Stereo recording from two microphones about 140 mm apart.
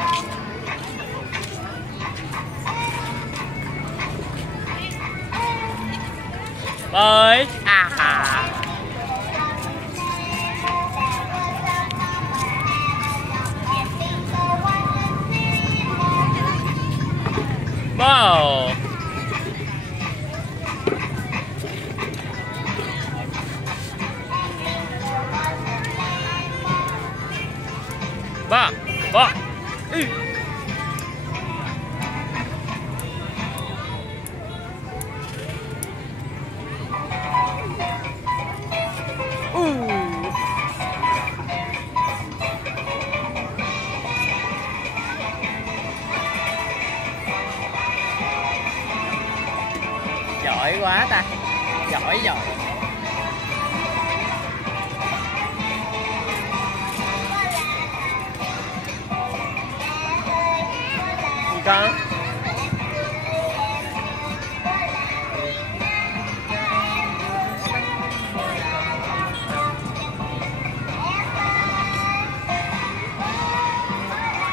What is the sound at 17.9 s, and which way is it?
Vehicle, centre (ahead or behind).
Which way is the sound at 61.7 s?
20° right (ahead or behind).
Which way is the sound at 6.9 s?
Centre (ahead or behind).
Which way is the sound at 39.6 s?
Centre (ahead or behind).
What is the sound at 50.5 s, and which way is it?
Music, 20° right (ahead or behind).